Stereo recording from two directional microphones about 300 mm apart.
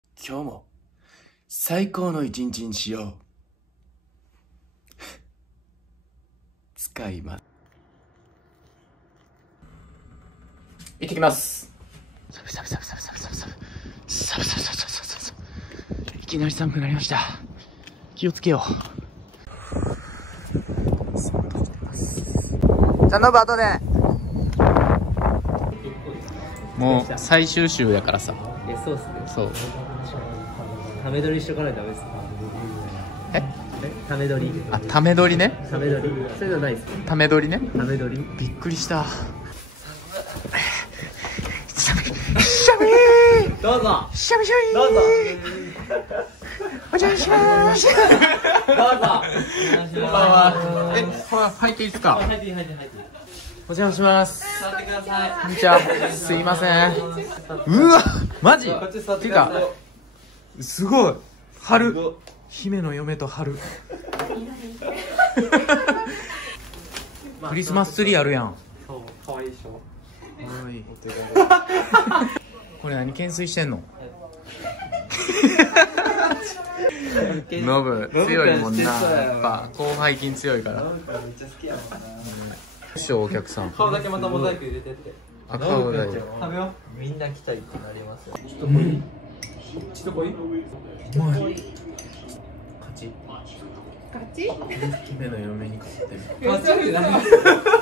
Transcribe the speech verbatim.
今日も最高の一日にしよう。使います。行ってきます。サブサブサブサブサブサブサブサブサブサブサブサブ。いきなり寒くなりました。気をつけよう。じゃあノブ後で。もう最終週やからさ。え、そうっすね。そう。ため撮りしとかないとダメですか。え？え？ため撮り。あ、ため撮りね。ため撮り。そういうのないですか。ため撮りね。ため撮り。びっくりした。しゃべしゃべー。どうぞ。しゃべしゃべー。どうぞ。お邪魔します。どうぞ。こんばんは。え、ほら入っていいですか。入っていい入っていい入っていい。お邪魔します。座ってください。こんにちは。すいません。うわ、マジ。っていうか、すごい。春。姫の嫁と春。クリスマスツリーあるやん。そう、可愛いでしょ。可愛い。これ何懸垂してんの？ノブ強いもんな。やっぱ広背筋強いから。めっちゃ好きやもんな。お客さん顔だけまたモザイク入れてって。あ、顔だけ食べよう。みんな来たいってなりますよ。ちょっと来い。ちょっと来い。うまい。勝ち勝ち。姫の嫁に勝ってる。勝ちじゃない。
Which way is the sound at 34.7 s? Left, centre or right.
Centre.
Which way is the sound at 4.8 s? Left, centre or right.
Centre.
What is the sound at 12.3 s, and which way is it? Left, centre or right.
Vehicle, centre.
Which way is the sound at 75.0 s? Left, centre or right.
Centre.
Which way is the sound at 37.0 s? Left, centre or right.
Centre.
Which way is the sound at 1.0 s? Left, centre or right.
Centre.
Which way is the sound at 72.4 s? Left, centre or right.
Centre.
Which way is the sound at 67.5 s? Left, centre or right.
Centre.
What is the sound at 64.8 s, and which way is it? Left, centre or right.
Speech, left.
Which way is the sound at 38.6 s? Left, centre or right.
Centre.